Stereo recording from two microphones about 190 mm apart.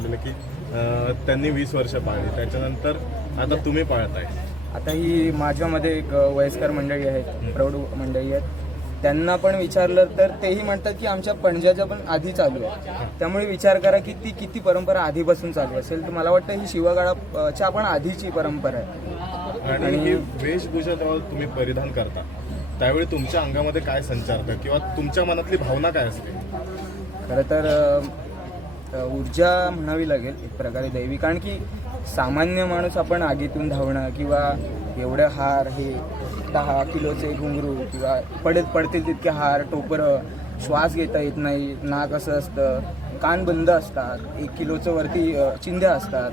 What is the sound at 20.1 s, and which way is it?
Speech, 50° left (ahead or behind).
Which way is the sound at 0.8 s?
60° left (ahead or behind).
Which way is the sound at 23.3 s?
50° left (ahead or behind).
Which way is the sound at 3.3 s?
60° left (ahead or behind).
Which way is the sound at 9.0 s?
20° right (ahead or behind).